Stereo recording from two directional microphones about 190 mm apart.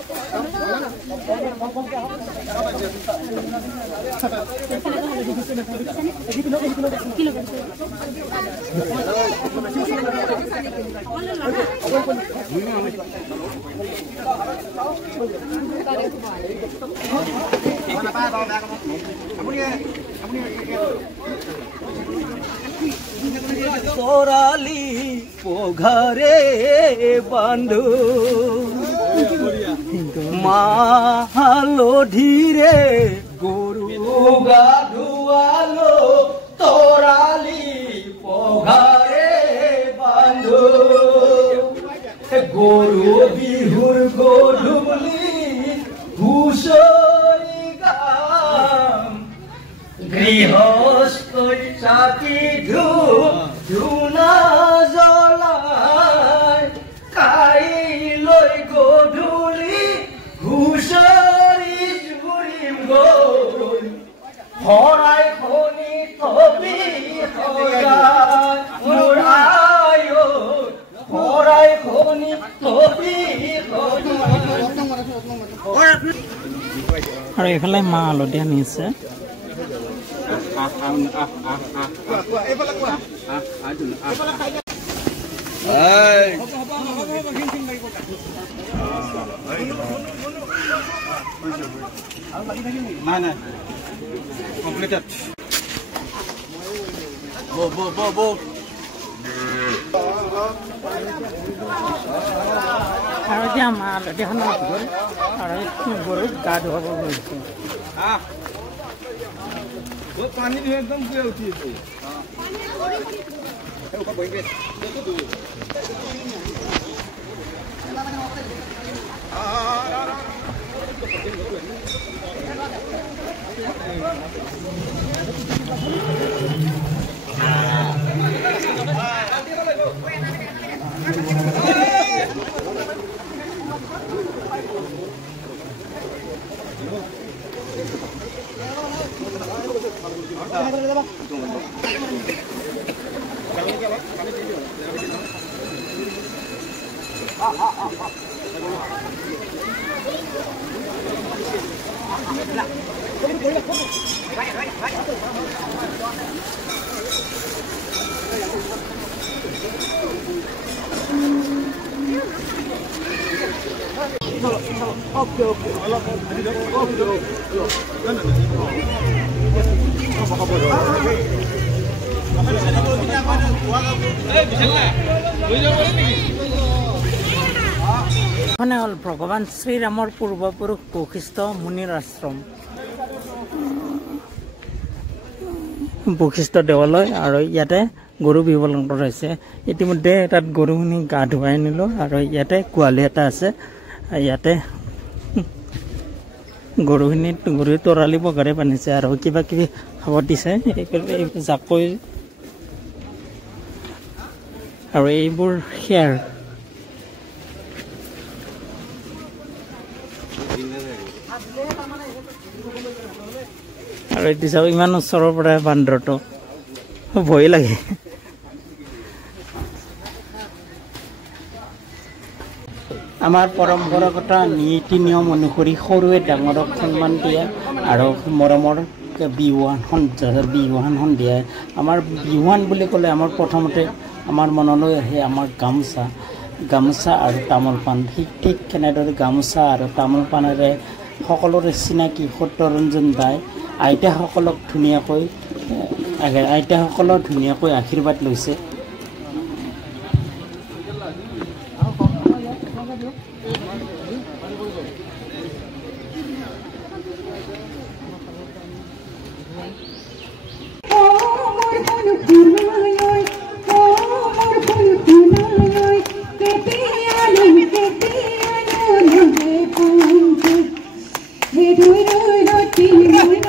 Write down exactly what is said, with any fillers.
सोराली पोघरे बंधु मालो धीरे गुरु गाधुआलो तोराली पोघरे बंधु गुरु बिहुर गोधुली हुसरी गाम गृहस्थई चाकी धूप धुना जलाय काइলৈ गधुली हुसरी जुरिम गৈ हराय खनि थपि हराय मोर आयो हराय खनि थपि আৰু এইফালে মা হালধি আনিছে completed. Bo bo bo bo. আৰু যে আমাৰ দেখোন গ'ল আৰু গৰু গা ধুৱাব গৈছে আ ও পানী দিয়ে একদম পুৰা উঠি আছে এ ওপৰ বইবে আ Okay, okay. এখানে হল ভগবান শ্রীরামৰ পূৰ্বপুৰুষ বশিষ্ঠ মুনিৰ আশ্ৰম বশিষ্ঠ দেৱালয় আৰু ইয়াতে গৰু বিহু পালন কৰা হৈছে ইতিমধ্যে তাত গৰুখিনি গা ধুৱাই নিলো আৰু ইয়াতে কোৱালি এটা আছে ইয়াতে গৰুখিনি গৰু তৰালি বগাৰে বান্ধিছে আৰু কিবা কিবি খাব দিছে জাকৈ আৰু এইবোৰ খেৰ আৰু এইটো চাব ইমান ওচৰৰ পৰা বান্দৰটো ভয় লাগে আমাৰ পৰম্পৰাগত নীতি নিয়ম অনুসৰি সৰুৱে ডাঙৰক সন্মান দিয়া আৰু মৰমৰ বিহুৱান বিহুৱান সন্ধিয়া আমাৰ বিহুৱান বুলি ক'লে আমাৰ প্ৰথমতে আমাৰ মনলৈ আহে আমাৰ গামোচা গামোচা আৰু তামোল পাণ ঠিক ঠিক কেনেদৰে গামোচা আৰু তামোল পাণেৰে সকলোৰে চিনাকি সত্যৰঞ্জন দাই আইতাসকলক ধুনীয়াকৈ আইতাসকলৰ ধুনীয়াকৈ আশীৰ্বাদ লৈছে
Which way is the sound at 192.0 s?
5° left (ahead or behind).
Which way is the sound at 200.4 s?
5° left (ahead or behind).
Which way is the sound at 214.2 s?
15° right (ahead or behind).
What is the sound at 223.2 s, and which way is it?
A man's voice, 35° right (ahead or behind).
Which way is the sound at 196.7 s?
5° right (ahead or behind).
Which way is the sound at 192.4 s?
10° right (ahead or behind).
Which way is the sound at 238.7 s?
20° right (ahead or behind).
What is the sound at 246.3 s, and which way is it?
Speech, 25° right (ahead or behind).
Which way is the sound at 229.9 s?
15° right (ahead or behind).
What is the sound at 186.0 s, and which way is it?
Speech, 15° right (ahead or behind).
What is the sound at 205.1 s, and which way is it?
Speech, 5° left (ahead or behind).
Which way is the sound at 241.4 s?
20° right (ahead or behind).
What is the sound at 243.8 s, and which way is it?
Speech, 25° right (ahead or behind).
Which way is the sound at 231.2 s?
20° right (ahead or behind).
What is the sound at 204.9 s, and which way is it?
A man's voice, centre (ahead or behind).